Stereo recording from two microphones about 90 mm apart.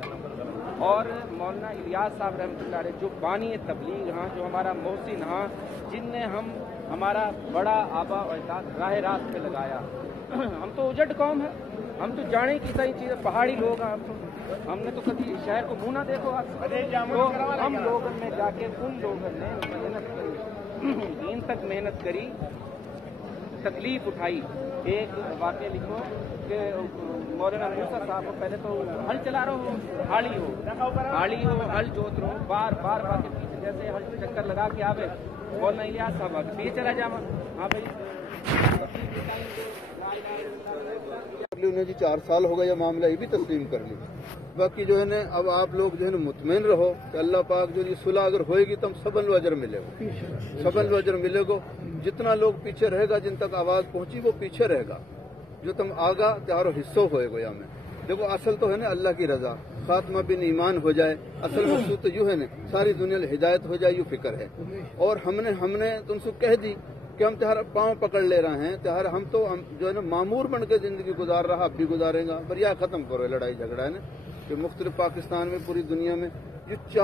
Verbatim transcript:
और मौलाना इलियास साहब रहमतुल्लाह अलैह जो बानी तबलीग हाँ, जो हमारा मोहसिन हाँ, जिनने हम हमारा बड़ा आबा और अजदाद राह रास्त पे लगाया। हम तो उजड़ कौम है, हम तो जाने की सही चीज़, पहाड़ी लोग हैं, हमने तो कभी शहर को मुँह ना देखो आप। तो हम लोगों में जाके उन लोगों ने मेहनत करी, दीन तक मेहनत करी, तकलीफ उठाई। एक वाक़या लिखो कि मौलाना मूसा साहब को पहले तो हल चला रहा हो, हाली हो हाली हो हल जोत रहो, बार बार बार के पीछे जैसे हल चक्कर लगा के आवे मौलाना इलियास साहब आगे पीछे चला जावा। हाँ भाई उन्हें जी चार साल हो गया, यह मामला ये भी तस्लीम कर ली। बाकी जो है ना अब आप लोग जो है ना मुतमईन रहो कि अल्लाह पाक जो ये सुलह अगर होएगी तो हम सबल अजर मिलेगा, सबल अजर मिलेगा। जितना लोग पीछे रहेगा, जिन तक आवाज पहुंची वो पीछे रहेगा, जो तुम आगा त्यारो हिस्सों होएगा या में। देखो असल तो है ना अल्लाह की रजा, खात्मा बिन ईमान हो जाए। असल मकसूद तो यूँ है ना सारी दुनिया हिदायत हो जाए, यू फिक्र है। और हमने हमने तुमसे कह दी कि हम तुम्हारा पाँव पकड़ ले रहे हैं, तुम्हारा हम तो हम जो है ना मामूर बन के जिंदगी गुजार रहा, अब भी गुजारेगा। पर यह खत्म करो लड़ाई झगड़ा है ना कि मुख्तलिफ पाकिस्तान में पूरी दुनिया में जो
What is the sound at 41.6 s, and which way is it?
Speech, 50° left (ahead or behind).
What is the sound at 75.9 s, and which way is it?
A man's voice, 45° left (ahead or behind).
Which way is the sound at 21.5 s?
10° right (ahead or behind).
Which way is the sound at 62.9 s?
45° left (ahead or behind).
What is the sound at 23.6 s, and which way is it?
A man's voice, 10° right (ahead or behind).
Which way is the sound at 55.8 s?
55° left (ahead or behind).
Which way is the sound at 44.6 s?
55° left (ahead or behind).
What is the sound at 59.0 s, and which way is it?
A man's voice, 40° left (ahead or behind).